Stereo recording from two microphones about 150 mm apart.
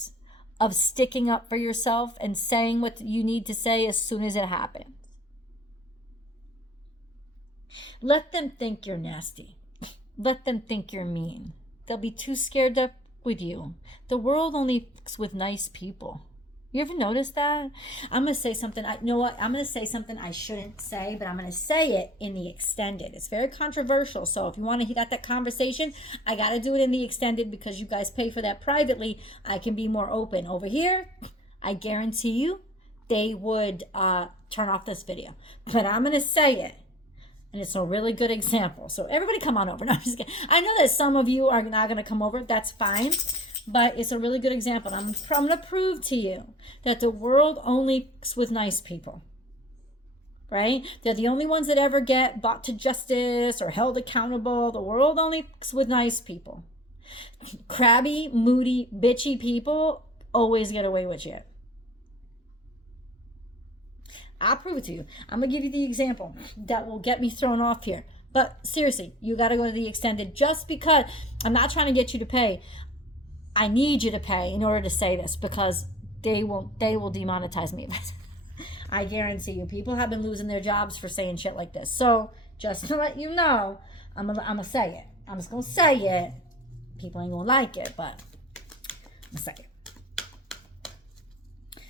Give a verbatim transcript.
of sticking up for yourself and saying what you need to say as soon as it happens. Let them think you're nasty. Let them think you're mean. They'll be too scared up with you. The world only fucks with nice people. You ever notice that? I'm going to say something. I know what? I'm going to say something I shouldn't say, but I'm going to say it in the extended. It's very controversial. So if you want to hear that conversation, I got to do it in the extended because you guys pay for that privately. I can be more open. Over here, I guarantee you they would uh, turn off this video. But I'm going to say it. And it's a really good example. So everybody come on over. No, I'm just kidding. I know that some of you are not going to come over. That's fine. But it's a really good example. I'm, I'm going to prove to you that the world only fucks with nice people. Right? They're the only ones that ever get brought to justice or held accountable. The world only fucks with nice people. Crabby, moody, bitchy people always get away with shit. I'll prove it to you. I'm going to give you the example that will get me thrown off here. But seriously, you got to go to the extended just because I'm not trying to get you to pay. I need you to pay in order to say this because they will they will demonetize me. I guarantee you. People have been losing their jobs for saying shit like this. So just to let you know, I'm gonna I'm gonna say it. I'm just gonna say it. People ain't gonna like it, but I'm gonna say it.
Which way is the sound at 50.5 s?
35° left (ahead or behind).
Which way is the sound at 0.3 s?
30° left (ahead or behind).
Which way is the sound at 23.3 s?
45° left (ahead or behind).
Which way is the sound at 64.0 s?
35° left (ahead or behind).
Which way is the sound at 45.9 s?
35° left (ahead or behind).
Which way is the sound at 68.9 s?
45° left (ahead or behind).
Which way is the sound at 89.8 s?
Centre (ahead or behind).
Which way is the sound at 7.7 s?
35° left (ahead or behind).